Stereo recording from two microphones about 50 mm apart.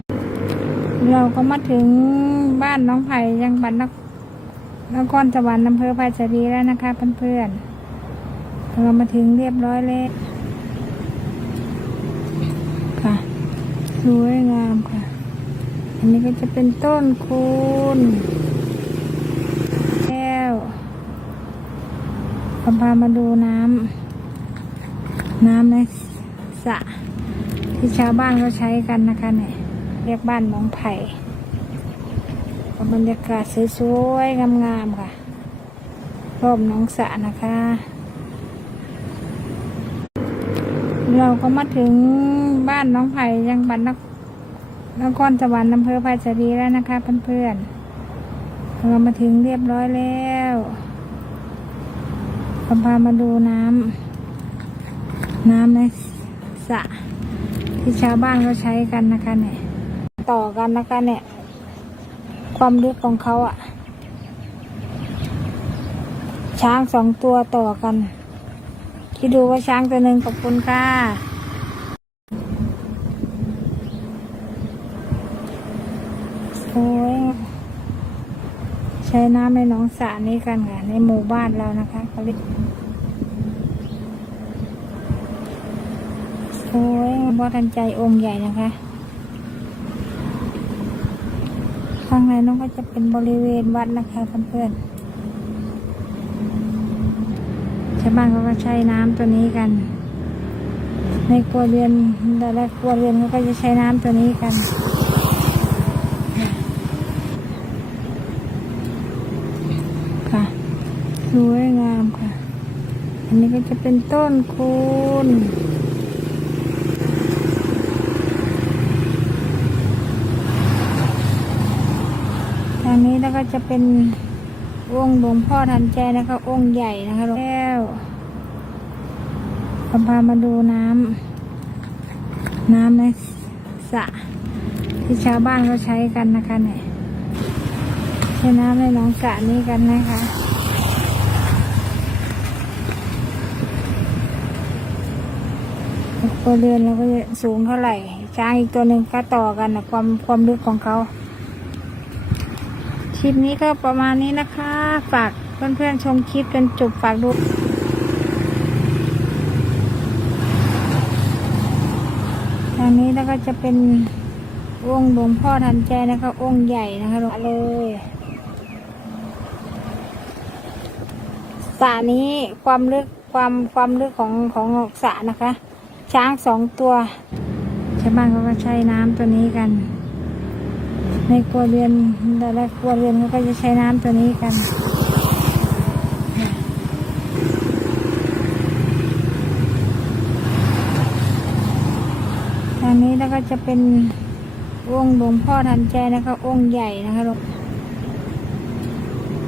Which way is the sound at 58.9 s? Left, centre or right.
Centre.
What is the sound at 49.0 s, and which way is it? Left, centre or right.
Speech, right.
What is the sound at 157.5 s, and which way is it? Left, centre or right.
Vehicle, right.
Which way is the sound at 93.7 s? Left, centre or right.
Centre.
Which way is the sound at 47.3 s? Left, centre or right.
Right.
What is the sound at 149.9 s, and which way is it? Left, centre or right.
Speech, centre.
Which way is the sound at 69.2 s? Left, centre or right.
Centre.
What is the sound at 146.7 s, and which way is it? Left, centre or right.
A woman's voice, centre.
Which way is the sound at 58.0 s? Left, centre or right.
Centre.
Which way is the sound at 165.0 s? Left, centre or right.
Centre.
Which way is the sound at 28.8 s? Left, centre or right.
Centre.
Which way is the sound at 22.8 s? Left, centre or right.
Centre.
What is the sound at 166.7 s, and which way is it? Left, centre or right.
A woman's voice, centre.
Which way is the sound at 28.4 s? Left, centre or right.
Left.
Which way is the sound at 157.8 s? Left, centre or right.
Right.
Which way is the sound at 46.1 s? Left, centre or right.
Right.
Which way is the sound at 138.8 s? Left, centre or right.
Right.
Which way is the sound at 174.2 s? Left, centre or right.
Left.